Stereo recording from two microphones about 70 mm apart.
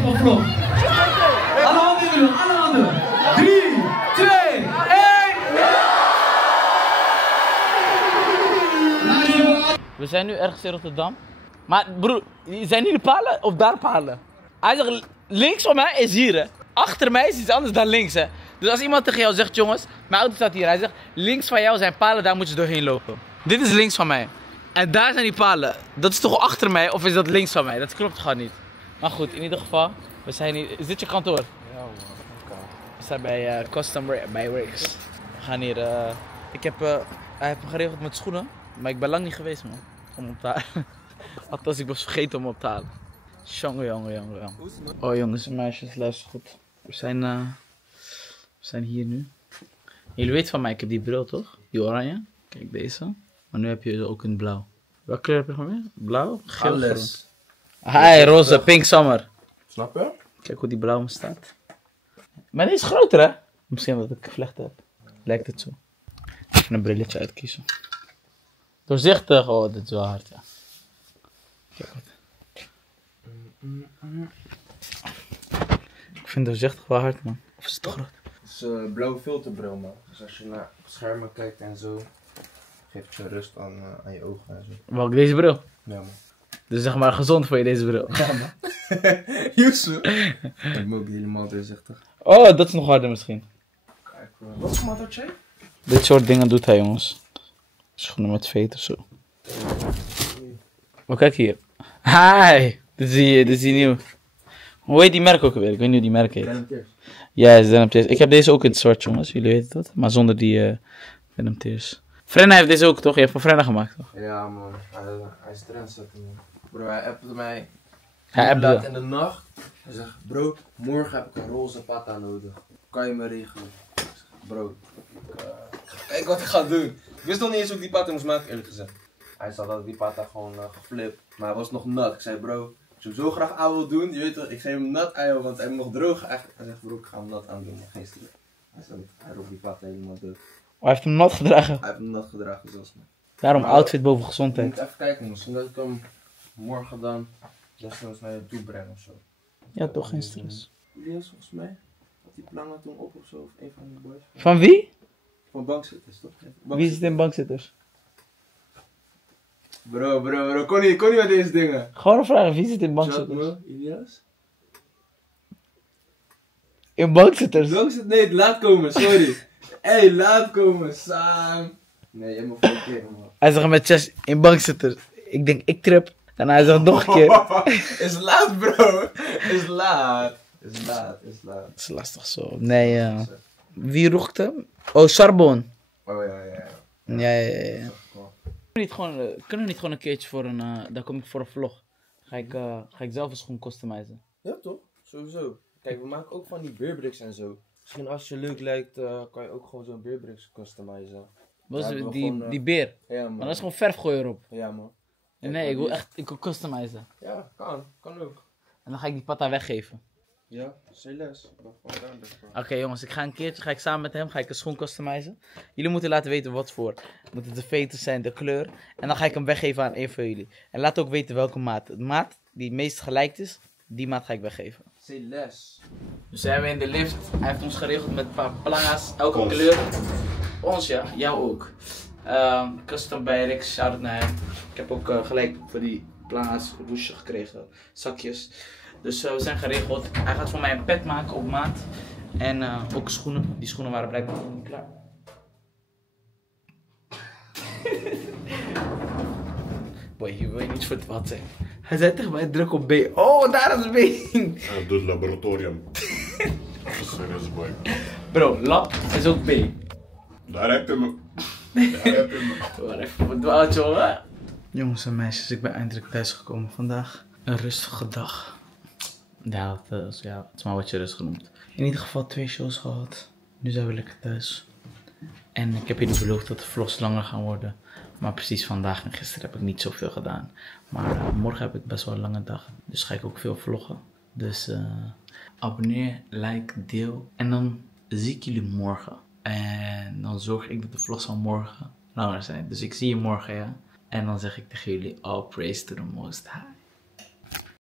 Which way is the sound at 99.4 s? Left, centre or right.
Centre.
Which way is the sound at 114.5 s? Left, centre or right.
Centre.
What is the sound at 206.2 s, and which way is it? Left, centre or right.
A man's voice, centre.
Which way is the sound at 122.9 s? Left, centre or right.
Left.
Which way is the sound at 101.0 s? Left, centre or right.
Centre.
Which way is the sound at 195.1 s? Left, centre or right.
Left.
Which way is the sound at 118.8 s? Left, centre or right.
Left.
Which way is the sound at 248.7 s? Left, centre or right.
Left.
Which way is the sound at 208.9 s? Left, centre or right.
Centre.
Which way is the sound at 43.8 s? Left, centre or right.
Centre.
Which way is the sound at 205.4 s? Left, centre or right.
Centre.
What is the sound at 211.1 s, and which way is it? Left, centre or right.
A man's voice, centre.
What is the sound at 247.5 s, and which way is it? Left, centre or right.
Cough, centre.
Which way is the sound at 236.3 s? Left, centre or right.
Right.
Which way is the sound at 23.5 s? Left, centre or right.
Centre.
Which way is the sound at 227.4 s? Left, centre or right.
Centre.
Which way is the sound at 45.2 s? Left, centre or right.
Centre.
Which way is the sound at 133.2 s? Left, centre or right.
Right.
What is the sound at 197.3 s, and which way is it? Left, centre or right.
Speech, left.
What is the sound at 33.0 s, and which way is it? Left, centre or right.
Speech, centre.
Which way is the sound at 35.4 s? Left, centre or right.
Centre.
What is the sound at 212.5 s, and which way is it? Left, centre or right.
Speech, centre.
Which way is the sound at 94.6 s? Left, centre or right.
Centre.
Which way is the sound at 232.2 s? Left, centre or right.
Centre.